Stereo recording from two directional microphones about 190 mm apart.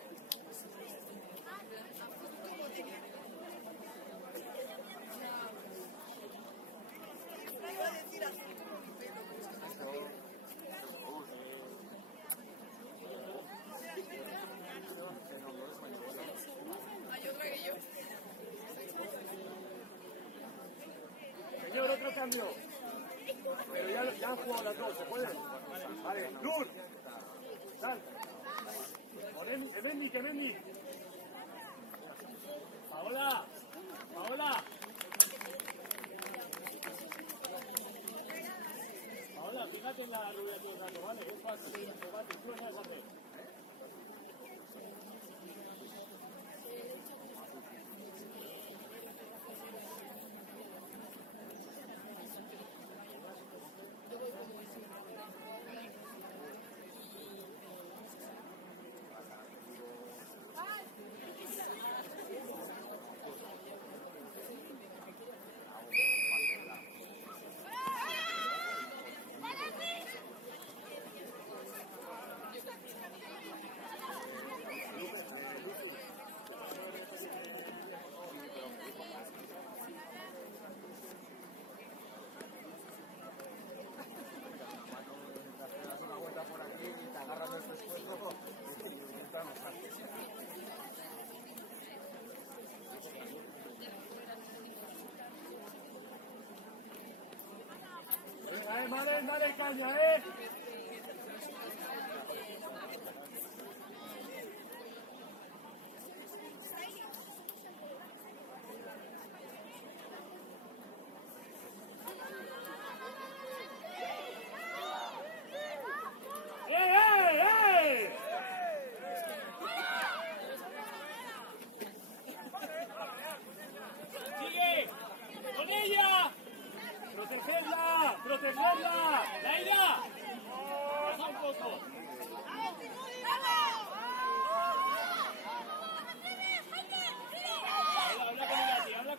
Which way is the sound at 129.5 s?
30° left (ahead or behind).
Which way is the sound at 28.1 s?
15° right (ahead or behind).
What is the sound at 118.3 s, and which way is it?
Chop, 15° left (ahead or behind).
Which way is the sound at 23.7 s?
15° left (ahead or behind).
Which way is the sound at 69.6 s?
5° right (ahead or behind).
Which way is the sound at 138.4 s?
15° right (ahead or behind).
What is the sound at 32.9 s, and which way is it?
Speech, 25° left (ahead or behind).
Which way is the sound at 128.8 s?
25° left (ahead or behind).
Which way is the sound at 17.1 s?
45° left (ahead or behind).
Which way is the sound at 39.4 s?
25° left (ahead or behind).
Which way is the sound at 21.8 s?
20° left (ahead or behind).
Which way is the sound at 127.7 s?
25° left (ahead or behind).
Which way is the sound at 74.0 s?
Centre (ahead or behind).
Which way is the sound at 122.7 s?
10° left (ahead or behind).